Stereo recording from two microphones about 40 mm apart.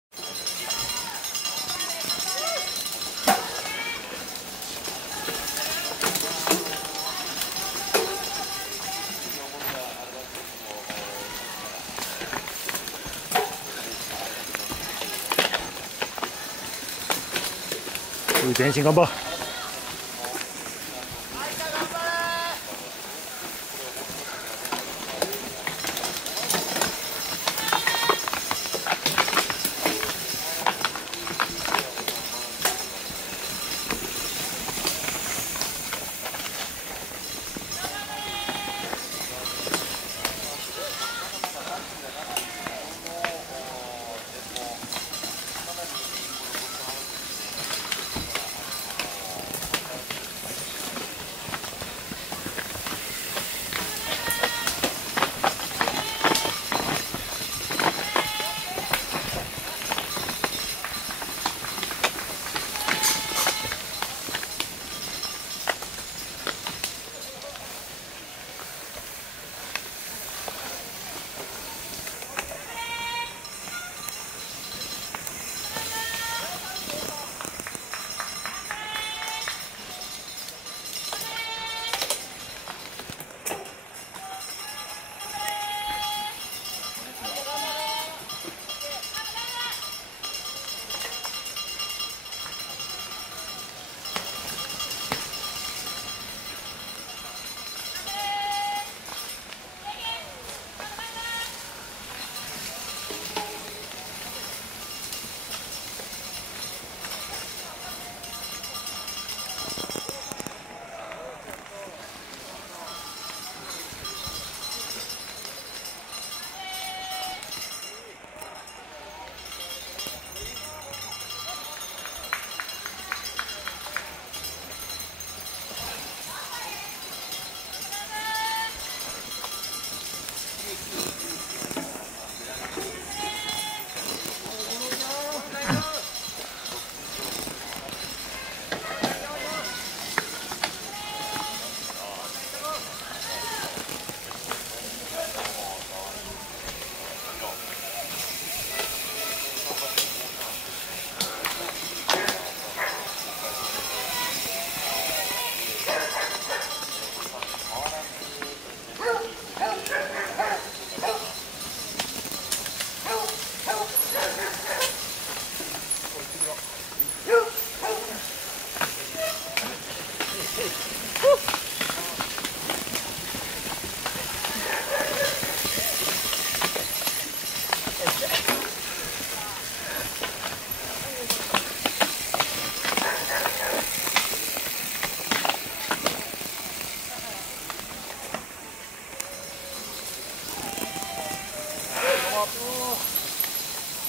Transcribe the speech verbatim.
前進頑張。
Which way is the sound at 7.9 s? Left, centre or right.
Left.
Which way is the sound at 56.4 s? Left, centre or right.
Left.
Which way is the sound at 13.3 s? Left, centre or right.
Left.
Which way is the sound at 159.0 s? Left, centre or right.
Centre.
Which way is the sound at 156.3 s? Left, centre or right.
Centre.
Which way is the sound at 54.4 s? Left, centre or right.
Left.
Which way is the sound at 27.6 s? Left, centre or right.
Left.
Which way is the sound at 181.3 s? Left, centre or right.
Left.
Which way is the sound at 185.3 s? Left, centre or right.
Left.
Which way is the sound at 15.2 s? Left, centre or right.
Left.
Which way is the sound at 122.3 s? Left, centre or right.
Left.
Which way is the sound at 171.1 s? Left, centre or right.
Left.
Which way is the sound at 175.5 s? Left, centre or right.
Left.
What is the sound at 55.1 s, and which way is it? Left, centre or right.
Train, left.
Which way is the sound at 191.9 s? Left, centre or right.
Left.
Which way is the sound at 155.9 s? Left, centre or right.
Left.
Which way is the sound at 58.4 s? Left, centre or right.
Left.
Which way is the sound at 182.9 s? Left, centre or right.
Left.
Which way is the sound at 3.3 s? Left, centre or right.
Centre.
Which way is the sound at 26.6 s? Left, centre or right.
Left.